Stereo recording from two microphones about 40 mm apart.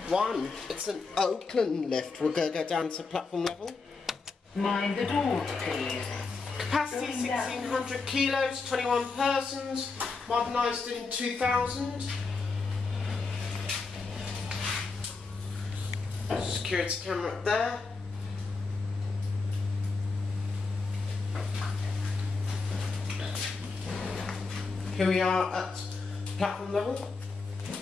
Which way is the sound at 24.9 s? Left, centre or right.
Centre.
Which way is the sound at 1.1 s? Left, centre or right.
Centre.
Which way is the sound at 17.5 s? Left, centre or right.
Centre.